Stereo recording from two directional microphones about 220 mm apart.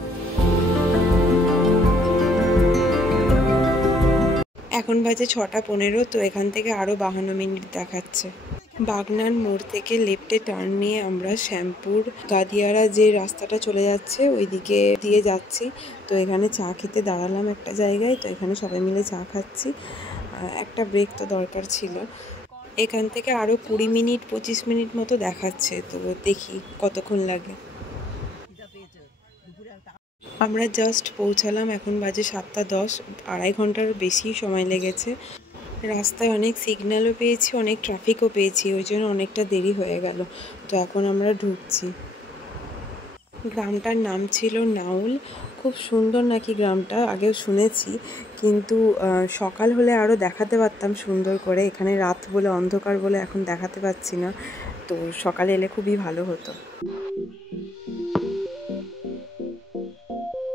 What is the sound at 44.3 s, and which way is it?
A woman's voice, 35° left (ahead or behind).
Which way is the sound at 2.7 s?
Centre (ahead or behind).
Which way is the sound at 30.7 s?
35° left (ahead or behind).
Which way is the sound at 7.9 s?
35° left (ahead or behind).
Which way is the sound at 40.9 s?
25° left (ahead or behind).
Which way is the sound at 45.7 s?
25° left (ahead or behind).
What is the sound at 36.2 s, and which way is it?
Speech, 40° left (ahead or behind).